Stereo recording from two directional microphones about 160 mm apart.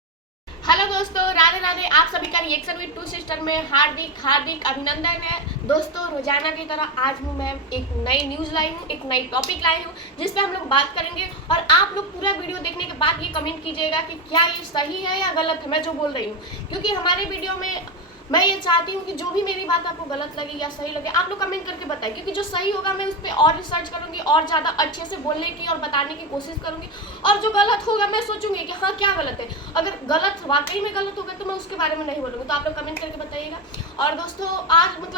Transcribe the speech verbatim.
Hello दोस्तों, राधे राधे। आप सभी का रिएक्शन विद टू सिस्टर में हार्दिक हार्दिक अभिनंदन है। दोस्तों, रोजाना की तरह आज मैं एक नई न्यूज़ लाई हूँ, एक नई टॉपिक लाई हूँ जिस पे हम लोग बात करेंगे। और आप लोग पूरा वीडियो देखने के बाद ये कमेंट कीजिएगा कि क्या ये सही है या गलत है मैं जो बोल रही हूँ। क्योंकि हमारे वीडियो में मैं ये चाहती हूँ कि जो भी मेरी बात आपको गलत लगे या सही लगे, आप लोग कमेंट करके बताएं। क्योंकि जो सही होगा मैं उस पर और रिसर्च करूँगी और ज़्यादा अच्छे से बोलने की और बताने की कोशिश करूँगी। और जो गलत होगा मैं सोचूंगी कि हाँ क्या गलत है। अगर गलत वाकई में गलत होगा तो मैं उसके बारे में नहीं बोलूँगी। तो आप लोग कमेंट करके बताइएगा। और दोस्तों, आज मतलब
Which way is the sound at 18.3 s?
30° left (ahead or behind).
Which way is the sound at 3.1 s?
25° left (ahead or behind).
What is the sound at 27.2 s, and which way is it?
A woman's voice, 30° left (ahead or behind).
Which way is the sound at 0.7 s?
25° left (ahead or behind).